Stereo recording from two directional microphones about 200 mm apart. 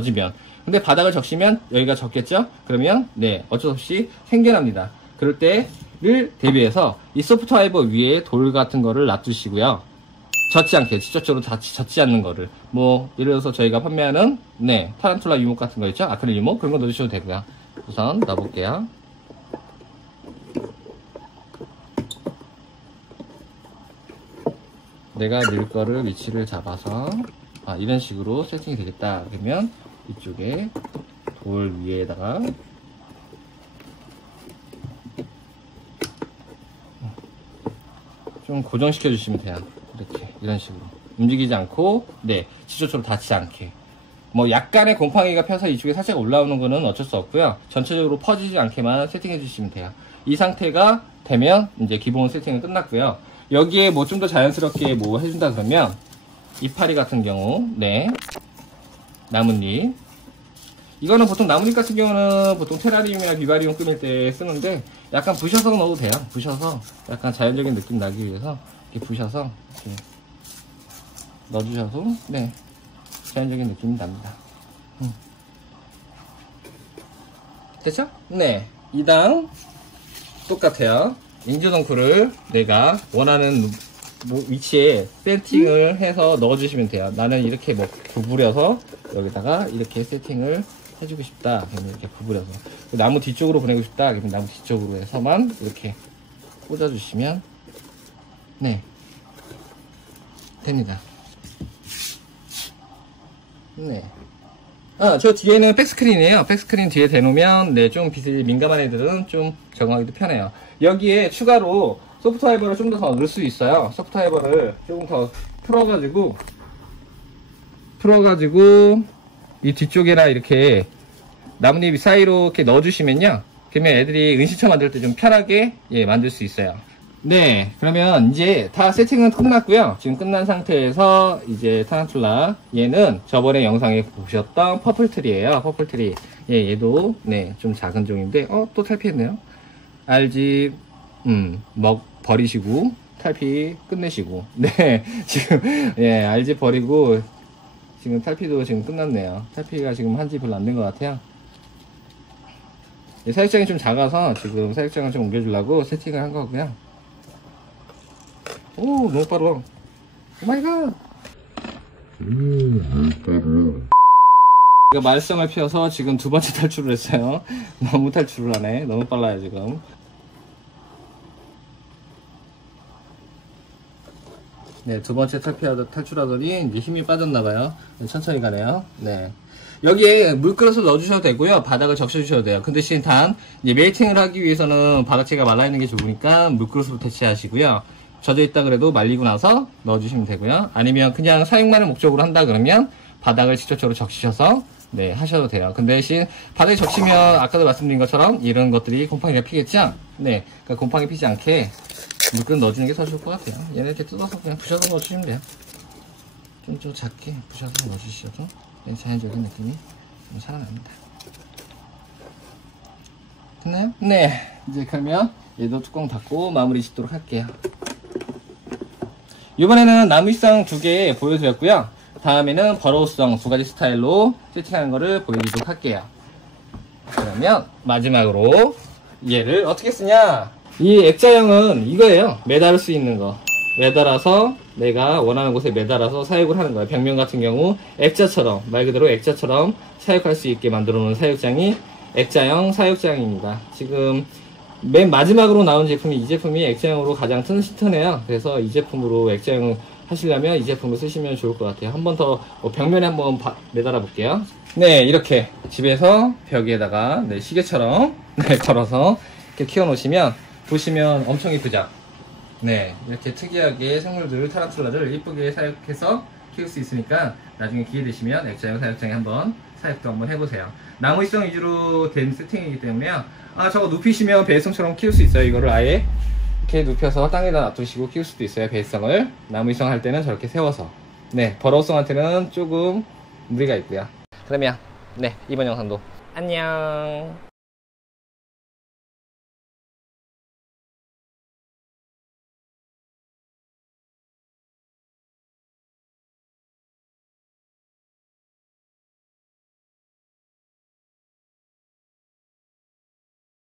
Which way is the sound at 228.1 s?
50° right (ahead or behind).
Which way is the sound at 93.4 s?
40° right (ahead or behind).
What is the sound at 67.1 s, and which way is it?
Speech, 30° right (ahead or behind).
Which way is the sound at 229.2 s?
35° right (ahead or behind).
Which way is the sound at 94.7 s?
45° right (ahead or behind).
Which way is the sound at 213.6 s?
50° right (ahead or behind).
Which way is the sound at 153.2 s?
45° right (ahead or behind).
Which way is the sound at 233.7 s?
40° right (ahead or behind).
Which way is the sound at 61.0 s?
35° right (ahead or behind).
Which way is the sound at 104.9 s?
40° right (ahead or behind).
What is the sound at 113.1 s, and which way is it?
Speech, 50° right (ahead or behind).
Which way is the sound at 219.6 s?
35° right (ahead or behind).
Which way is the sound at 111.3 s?
50° right (ahead or behind).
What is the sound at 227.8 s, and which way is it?
Speech, 35° right (ahead or behind).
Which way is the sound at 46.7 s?
40° right (ahead or behind).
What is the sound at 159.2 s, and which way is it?
Speech, 45° right (ahead or behind).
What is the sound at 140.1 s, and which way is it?
Speech, 50° right (ahead or behind).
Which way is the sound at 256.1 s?
Centre (ahead or behind).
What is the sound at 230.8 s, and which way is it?
Speech, 35° right (ahead or behind).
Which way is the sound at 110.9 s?
40° right (ahead or behind).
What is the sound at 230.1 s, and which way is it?
Speech, 15° right (ahead or behind).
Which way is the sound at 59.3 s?
35° right (ahead or behind).